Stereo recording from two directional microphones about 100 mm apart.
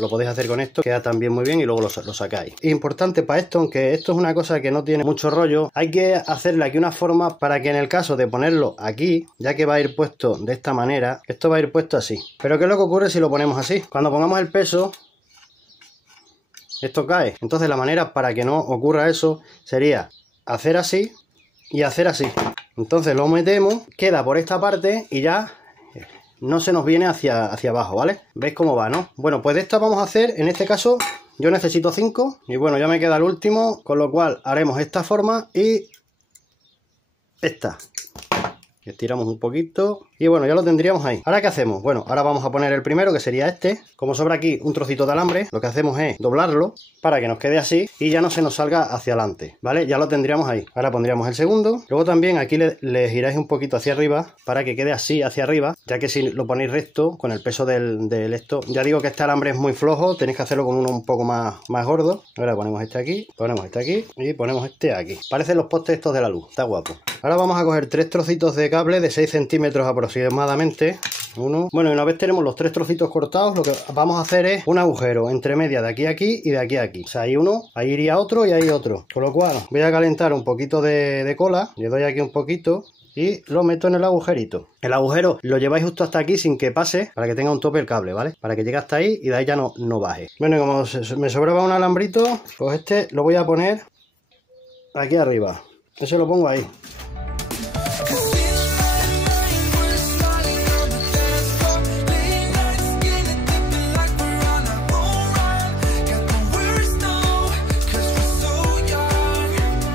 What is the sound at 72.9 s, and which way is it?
Speech, 30° left (ahead or behind).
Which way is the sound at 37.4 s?
Centre (ahead or behind).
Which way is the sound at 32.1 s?
40° left (ahead or behind).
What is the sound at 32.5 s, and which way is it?
Speech, 10° left (ahead or behind).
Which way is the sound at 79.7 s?
5° left (ahead or behind).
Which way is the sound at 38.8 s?
Centre (ahead or behind).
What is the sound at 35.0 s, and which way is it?
Speech, 10° right (ahead or behind).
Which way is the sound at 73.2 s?
60° left (ahead or behind).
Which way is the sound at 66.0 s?
5° left (ahead or behind).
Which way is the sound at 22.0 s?
Centre (ahead or behind).